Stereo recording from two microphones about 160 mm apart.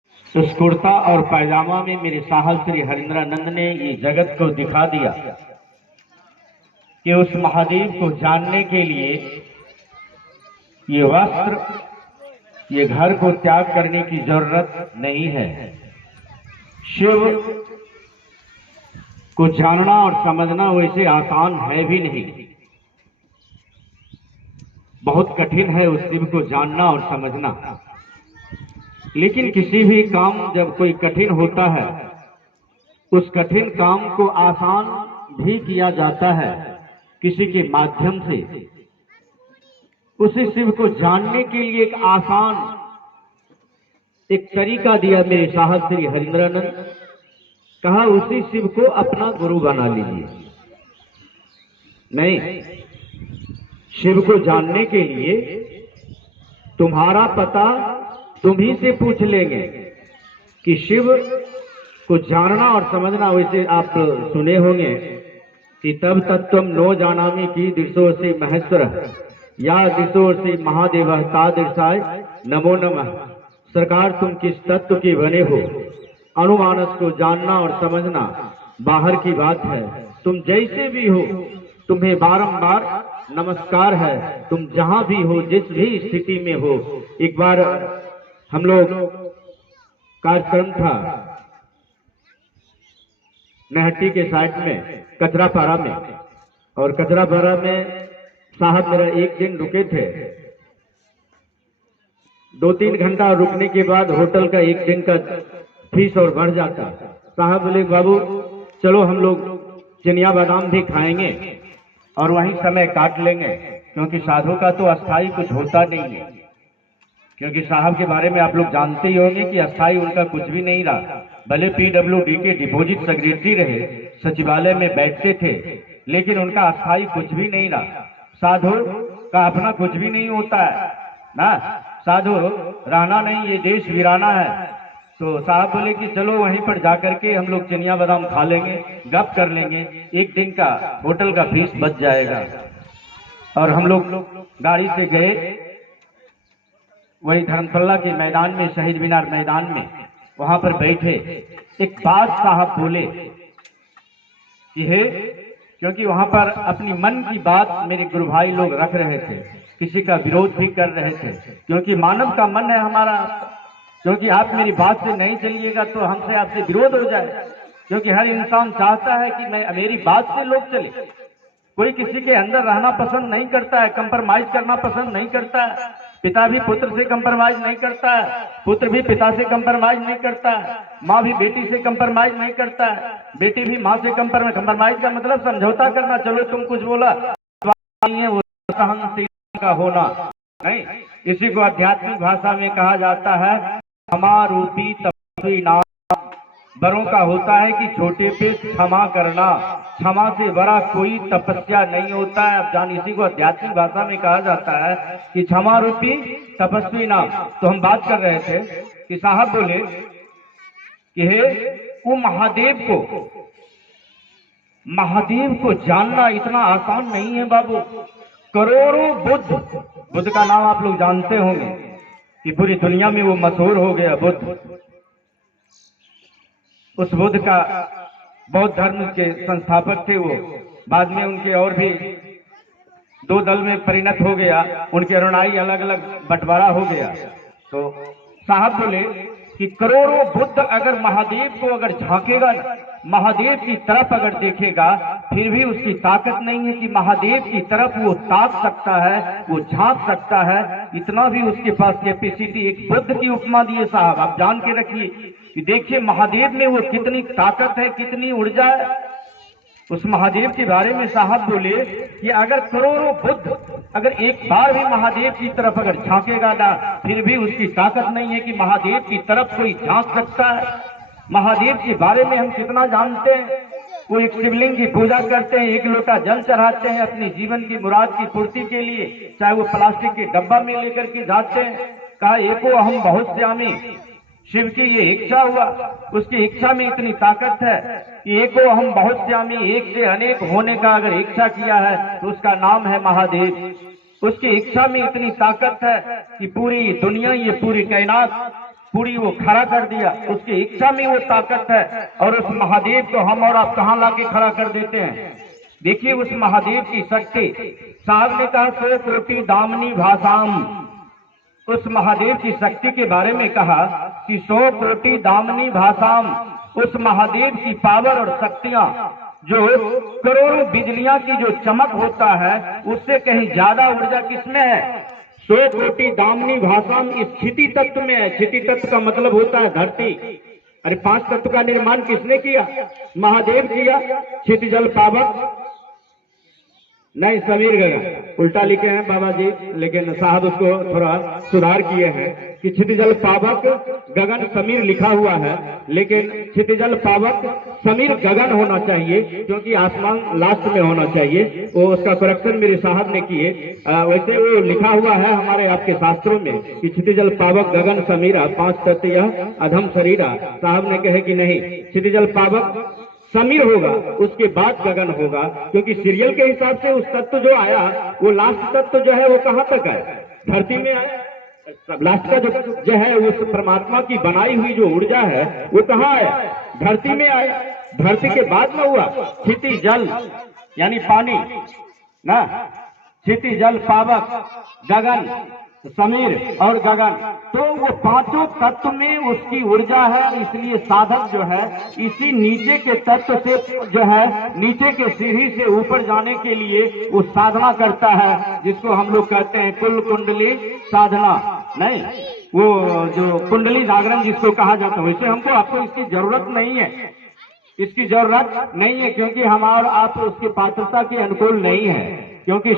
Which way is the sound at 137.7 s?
35° right (ahead or behind).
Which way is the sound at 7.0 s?
40° right (ahead or behind).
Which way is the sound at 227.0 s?
30° right (ahead or behind).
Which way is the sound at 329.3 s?
30° right (ahead or behind).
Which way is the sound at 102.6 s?
40° right (ahead or behind).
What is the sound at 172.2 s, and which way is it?
A man's voice, 30° right (ahead or behind).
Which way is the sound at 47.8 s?
35° right (ahead or behind).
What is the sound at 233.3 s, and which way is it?
A man's voice, 30° right (ahead or behind).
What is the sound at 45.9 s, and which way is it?
A man's voice, 35° right (ahead or behind).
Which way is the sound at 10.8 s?
40° right (ahead or behind).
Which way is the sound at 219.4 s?
55° right (ahead or behind).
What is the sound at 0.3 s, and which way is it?
A man's voice, 40° right (ahead or behind).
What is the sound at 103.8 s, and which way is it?
A man's voice, 25° right (ahead or behind).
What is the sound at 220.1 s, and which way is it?
A man's voice, 30° right (ahead or behind).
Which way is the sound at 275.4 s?
35° right (ahead or behind).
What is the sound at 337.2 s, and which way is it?
A man's voice, 35° right (ahead or behind).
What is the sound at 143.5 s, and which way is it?
A man's voice, 30° right (ahead or behind).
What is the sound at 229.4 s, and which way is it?
A man's voice, 35° right (ahead or behind).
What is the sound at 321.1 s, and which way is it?
A man's voice, 30° right (ahead or behind).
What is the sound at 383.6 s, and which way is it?
A man's voice, 35° right (ahead or behind).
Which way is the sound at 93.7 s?
35° right (ahead or behind).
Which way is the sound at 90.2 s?
40° right (ahead or behind).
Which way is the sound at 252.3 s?
35° right (ahead or behind).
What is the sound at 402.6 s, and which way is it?
A man's voice, 30° right (ahead or behind).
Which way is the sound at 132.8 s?
30° right (ahead or behind).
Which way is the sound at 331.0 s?
30° right (ahead or behind).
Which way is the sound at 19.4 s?
35° right (ahead or behind).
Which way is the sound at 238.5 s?
30° right (ahead or behind).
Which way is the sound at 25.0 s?
40° right (ahead or behind).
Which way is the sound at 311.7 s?
30° right (ahead or behind).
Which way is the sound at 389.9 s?
30° right (ahead or behind).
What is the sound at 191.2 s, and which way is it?
A man's voice, 35° right (ahead or behind).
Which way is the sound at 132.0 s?
30° right (ahead or behind).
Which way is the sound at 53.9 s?
30° right (ahead or behind).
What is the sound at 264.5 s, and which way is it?
A man's voice, 35° right (ahead or behind).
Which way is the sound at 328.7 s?
50° right (ahead or behind).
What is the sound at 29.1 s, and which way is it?
A man's voice, 40° right (ahead or behind).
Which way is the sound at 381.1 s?
45° right (ahead or behind).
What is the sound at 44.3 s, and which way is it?
A man's voice, 35° right (ahead or behind).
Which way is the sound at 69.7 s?
35° right (ahead or behind).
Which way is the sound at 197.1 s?
25° right (ahead or behind).